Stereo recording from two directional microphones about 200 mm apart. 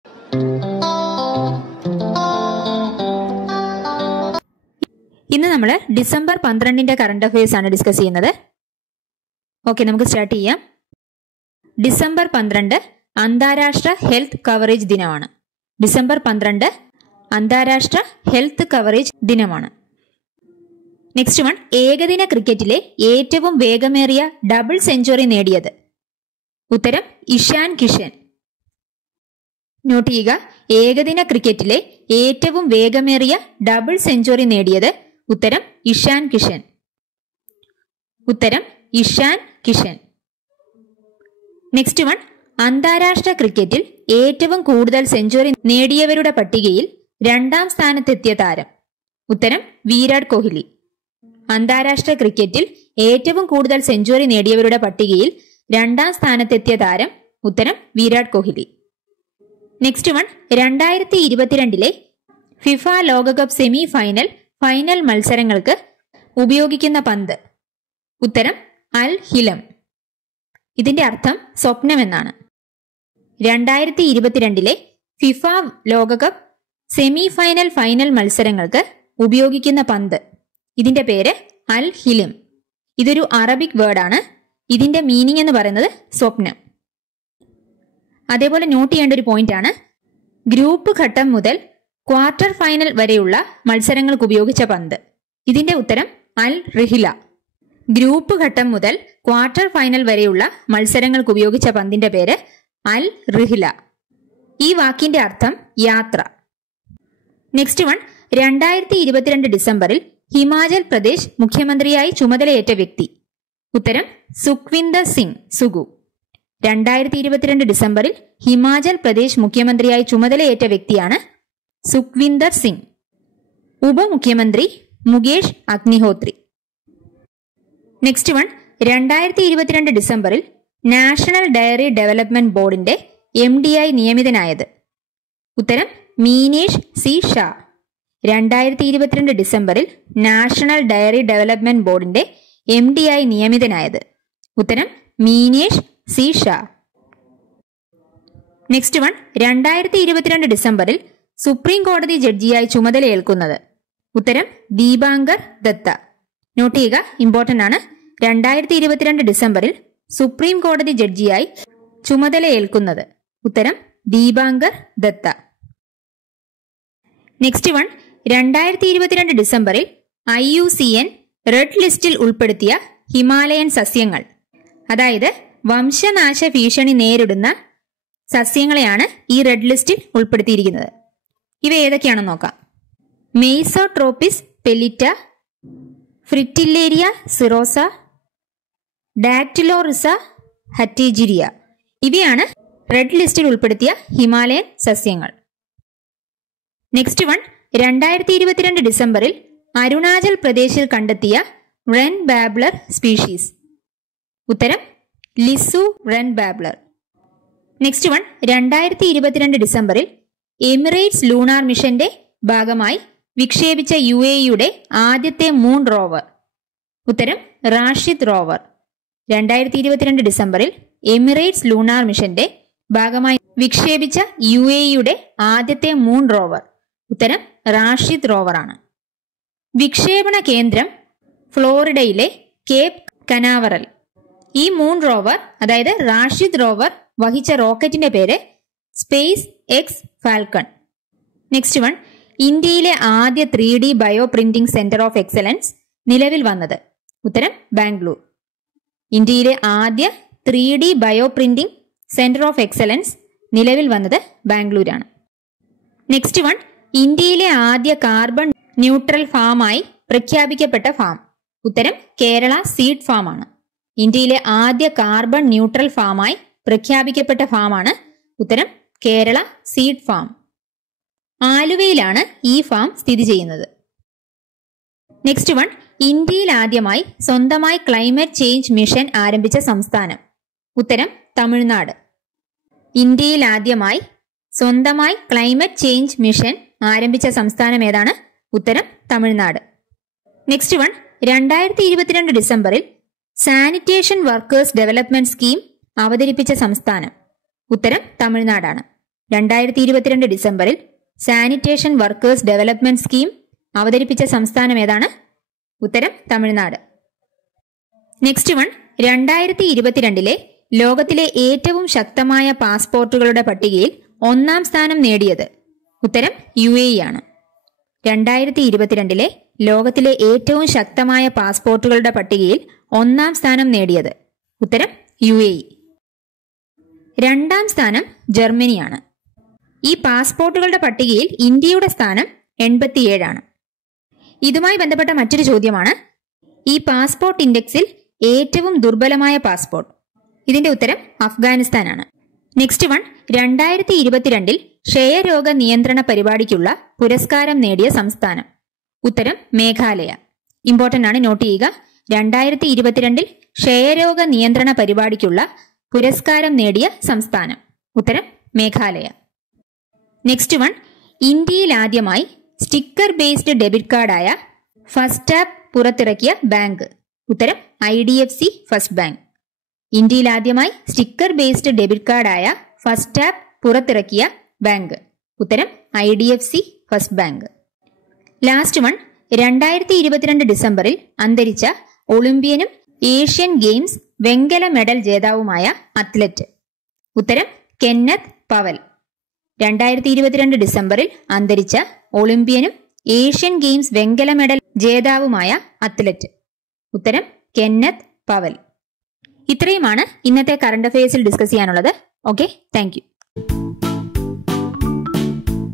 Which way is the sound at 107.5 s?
45° right (ahead or behind).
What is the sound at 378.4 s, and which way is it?
A woman's voice, 40° right (ahead or behind).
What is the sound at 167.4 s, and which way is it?
A woman's voice, 45° right (ahead or behind).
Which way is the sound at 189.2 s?
50° right (ahead or behind).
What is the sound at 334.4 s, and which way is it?
A woman's voice, 45° right (ahead or behind).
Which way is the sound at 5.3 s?
45° right (ahead or behind).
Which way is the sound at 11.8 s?
45° right (ahead or behind).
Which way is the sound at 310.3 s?
45° right (ahead or behind).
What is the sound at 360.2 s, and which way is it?
A woman's voice, 45° right (ahead or behind).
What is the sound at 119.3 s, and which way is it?
A woman's voice, 40° right (ahead or behind).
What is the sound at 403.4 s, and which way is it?
Music, centre (ahead or behind).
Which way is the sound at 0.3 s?
Centre (ahead or behind).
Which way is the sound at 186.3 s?
45° right (ahead or behind).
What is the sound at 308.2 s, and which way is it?
Speech, 50° right (ahead or behind).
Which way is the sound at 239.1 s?
45° right (ahead or behind).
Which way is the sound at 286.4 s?
40° right (ahead or behind).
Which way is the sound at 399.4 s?
45° right (ahead or behind).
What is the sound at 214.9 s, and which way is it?
A woman's voice, 45° right (ahead or behind).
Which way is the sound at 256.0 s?
40° right (ahead or behind).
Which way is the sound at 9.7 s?
45° right (ahead or behind).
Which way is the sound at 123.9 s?
45° right (ahead or behind).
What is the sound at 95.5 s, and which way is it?
A woman's voice, 45° right (ahead or behind).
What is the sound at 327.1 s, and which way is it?
Speech, 50° right (ahead or behind).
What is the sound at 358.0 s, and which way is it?
A woman's voice, 45° right (ahead or behind).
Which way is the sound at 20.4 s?
Centre (ahead or behind).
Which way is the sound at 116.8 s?
45° right (ahead or behind).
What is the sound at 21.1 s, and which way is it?
Speech, 40° right (ahead or behind).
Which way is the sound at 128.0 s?
40° right (ahead or behind).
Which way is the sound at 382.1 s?
40° right (ahead or behind).